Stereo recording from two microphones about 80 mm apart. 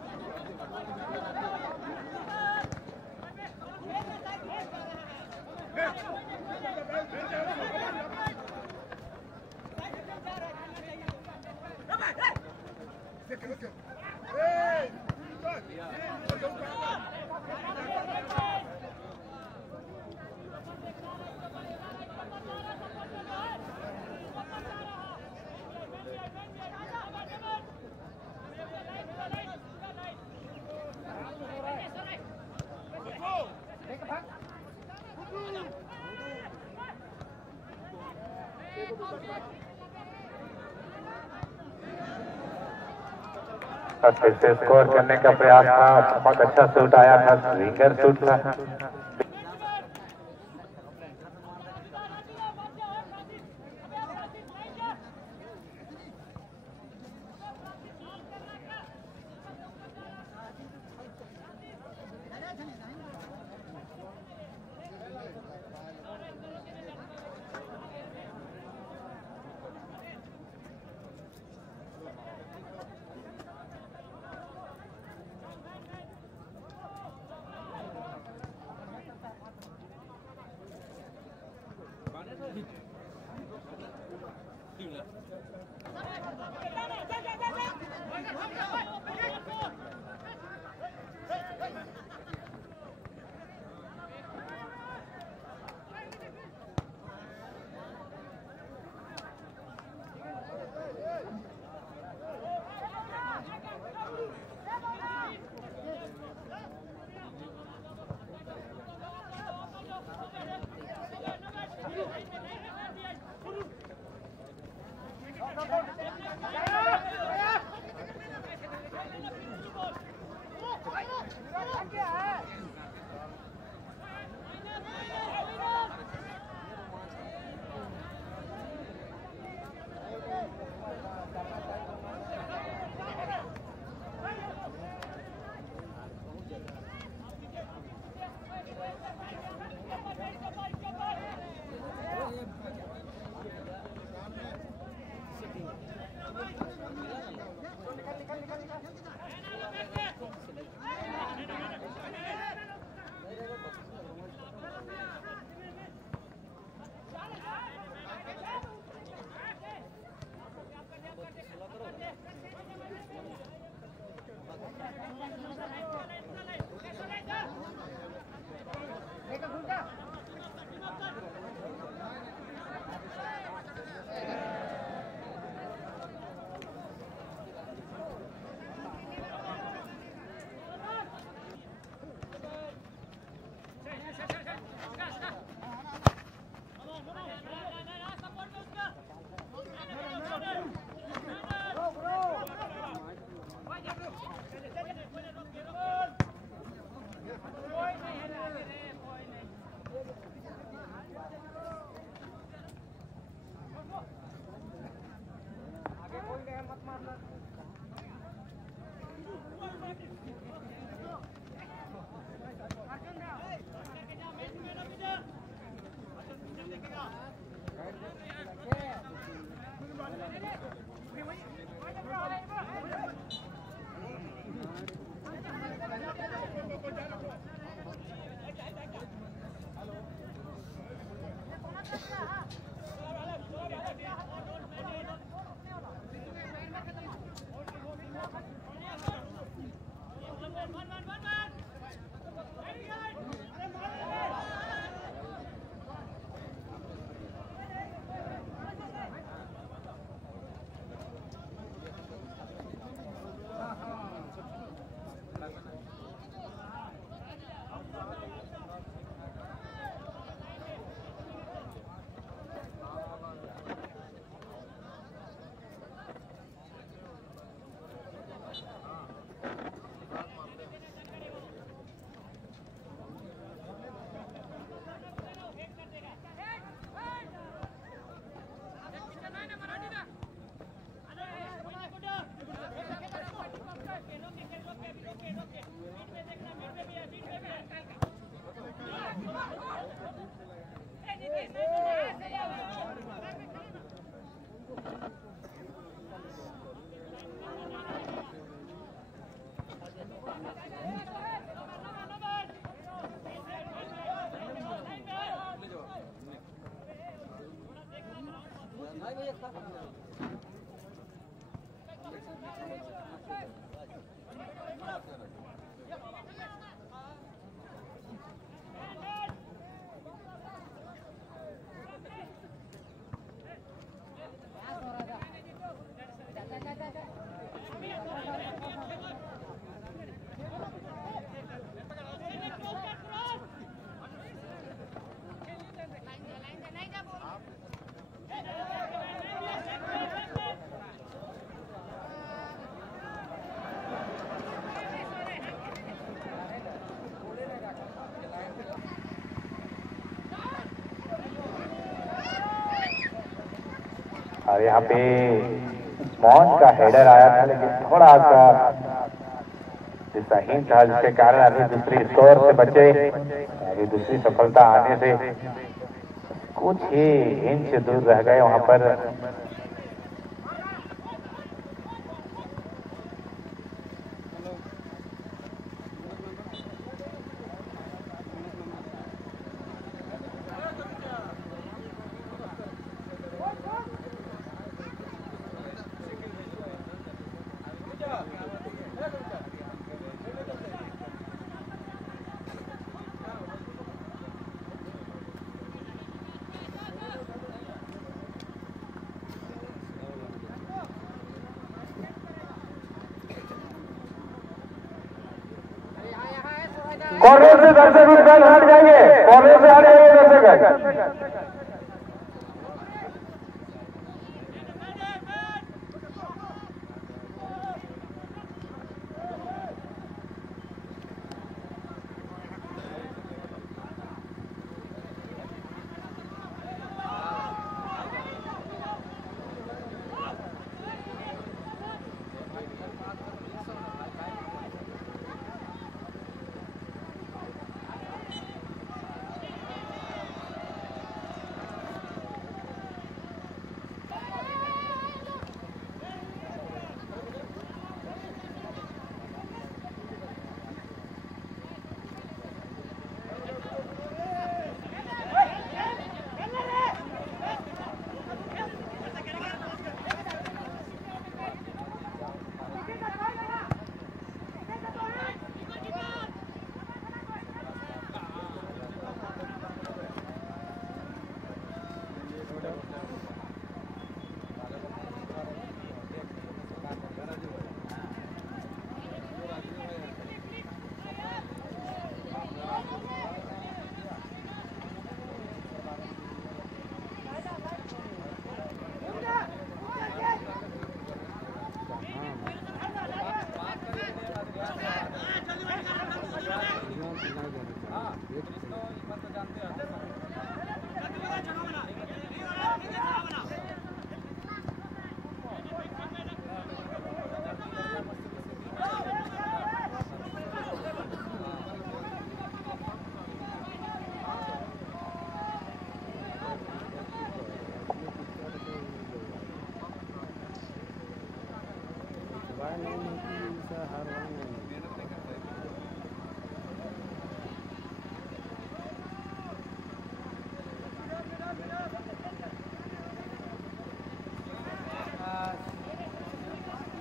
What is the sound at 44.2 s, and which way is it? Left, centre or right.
A man's voice, right.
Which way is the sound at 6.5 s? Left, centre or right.
Left.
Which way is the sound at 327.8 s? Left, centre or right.
Left.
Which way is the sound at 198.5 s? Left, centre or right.
Left.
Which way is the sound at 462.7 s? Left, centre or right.
Right.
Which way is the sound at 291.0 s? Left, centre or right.
Centre.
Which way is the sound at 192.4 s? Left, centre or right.
Right.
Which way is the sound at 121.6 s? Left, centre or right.
Right.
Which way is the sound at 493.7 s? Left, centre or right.
Left.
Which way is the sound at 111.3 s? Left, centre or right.
Centre.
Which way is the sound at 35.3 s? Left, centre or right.
Centre.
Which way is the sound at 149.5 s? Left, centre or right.
Left.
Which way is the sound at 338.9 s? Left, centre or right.
Left.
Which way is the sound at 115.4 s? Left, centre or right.
Left.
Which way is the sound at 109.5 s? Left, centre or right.
Left.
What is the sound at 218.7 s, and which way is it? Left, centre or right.
Run, centre.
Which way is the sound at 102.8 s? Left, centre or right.
Right.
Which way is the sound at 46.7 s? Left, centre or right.
Centre.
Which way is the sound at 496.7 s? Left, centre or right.
Right.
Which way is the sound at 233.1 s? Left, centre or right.
Left.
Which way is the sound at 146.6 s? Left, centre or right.
Left.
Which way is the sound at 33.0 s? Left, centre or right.
Centre.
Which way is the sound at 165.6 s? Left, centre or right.
Left.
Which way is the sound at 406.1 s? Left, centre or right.
Left.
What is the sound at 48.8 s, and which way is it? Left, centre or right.
Run, right.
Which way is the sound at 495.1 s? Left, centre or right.
Left.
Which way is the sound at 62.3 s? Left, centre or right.
Left.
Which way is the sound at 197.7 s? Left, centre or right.
Centre.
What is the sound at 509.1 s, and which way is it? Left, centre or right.
Vehicle, right.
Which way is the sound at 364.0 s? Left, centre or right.
Right.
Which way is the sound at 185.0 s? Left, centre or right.
Left.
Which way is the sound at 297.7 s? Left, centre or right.
Left.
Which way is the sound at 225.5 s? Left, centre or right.
Right.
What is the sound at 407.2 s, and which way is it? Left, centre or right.
A man's voice, right.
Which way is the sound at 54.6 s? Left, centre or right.
Left.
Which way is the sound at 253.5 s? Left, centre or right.
Left.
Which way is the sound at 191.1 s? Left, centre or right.
Centre.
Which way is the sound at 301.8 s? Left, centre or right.
Left.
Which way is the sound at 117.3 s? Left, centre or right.
Left.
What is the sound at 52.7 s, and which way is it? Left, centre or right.
Vehicle, left.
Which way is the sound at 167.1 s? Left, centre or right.
Centre.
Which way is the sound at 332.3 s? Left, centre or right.
Left.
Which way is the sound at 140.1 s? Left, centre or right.
Left.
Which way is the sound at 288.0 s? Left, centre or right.
Centre.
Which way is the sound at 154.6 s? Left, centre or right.
Left.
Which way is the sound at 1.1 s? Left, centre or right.
Left.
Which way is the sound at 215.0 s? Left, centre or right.
Left.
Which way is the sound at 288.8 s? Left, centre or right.
Right.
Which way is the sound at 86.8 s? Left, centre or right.
Centre.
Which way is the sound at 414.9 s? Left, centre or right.
Centre.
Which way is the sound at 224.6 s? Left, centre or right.
Left.